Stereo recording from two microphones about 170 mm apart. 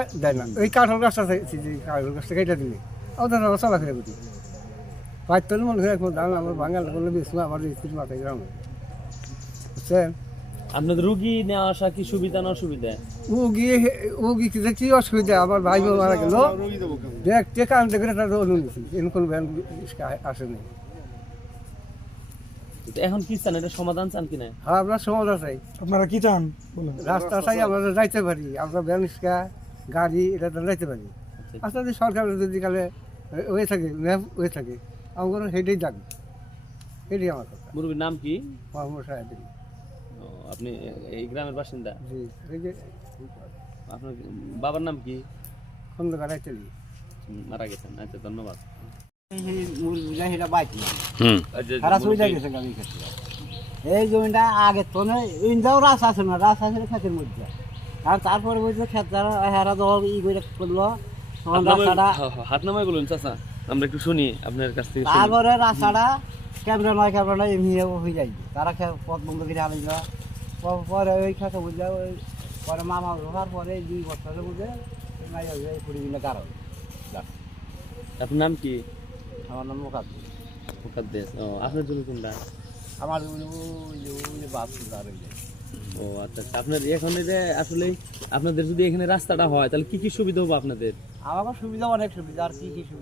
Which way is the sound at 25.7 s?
35° left (ahead or behind).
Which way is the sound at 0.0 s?
Centre (ahead or behind).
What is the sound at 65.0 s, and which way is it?
Speech, 15° right (ahead or behind).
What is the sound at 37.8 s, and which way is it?
Speech, 35° left (ahead or behind).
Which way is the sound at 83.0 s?
Centre (ahead or behind).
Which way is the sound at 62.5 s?
35° right (ahead or behind).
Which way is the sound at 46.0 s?
5° right (ahead or behind).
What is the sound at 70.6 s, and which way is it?
Speech, 15° right (ahead or behind).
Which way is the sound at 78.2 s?
35° left (ahead or behind).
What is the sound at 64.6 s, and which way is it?
Speech, 30° left (ahead or behind).